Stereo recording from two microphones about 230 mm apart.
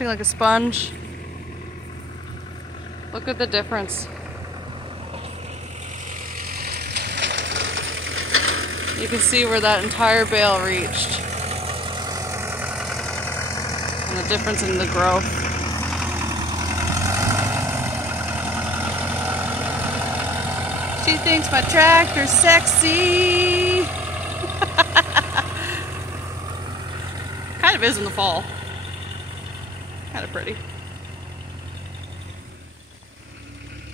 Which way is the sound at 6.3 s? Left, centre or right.
Right.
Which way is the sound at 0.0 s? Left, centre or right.
Centre.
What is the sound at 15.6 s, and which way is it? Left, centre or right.
Vehicle, centre.